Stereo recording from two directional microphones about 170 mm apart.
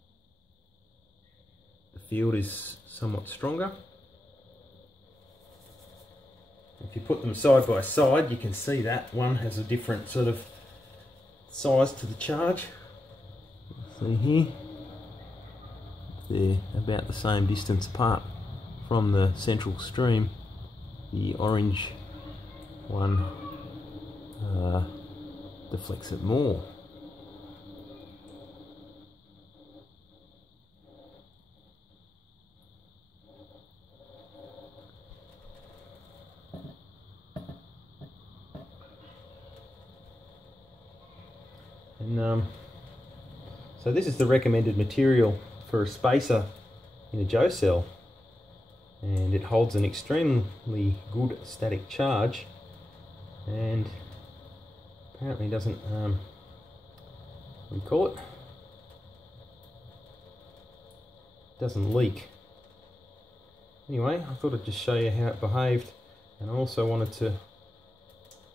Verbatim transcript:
The field is somewhat stronger. If you put them side by side, you can see that one has a different sort of size to the charge. See here, they're about the same distance apart from the central stream. The orange one uh, deflects it more. And um, so this is the recommended material for a spacer in a Joe cell, and it holds an extremely good static charge, and apparently doesn't, um, what do you call it, doesn't leak. Anyway, I thought I'd just show you how it behaved, and I also wanted to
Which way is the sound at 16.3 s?
25° left (ahead or behind).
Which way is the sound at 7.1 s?
10° left (ahead or behind).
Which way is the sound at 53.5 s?
Centre (ahead or behind).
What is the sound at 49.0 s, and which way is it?
Speech, centre (ahead or behind).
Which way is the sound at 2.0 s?
10° left (ahead or behind).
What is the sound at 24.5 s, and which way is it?
Mantra, 25° left (ahead or behind).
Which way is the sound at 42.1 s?
5° right (ahead or behind).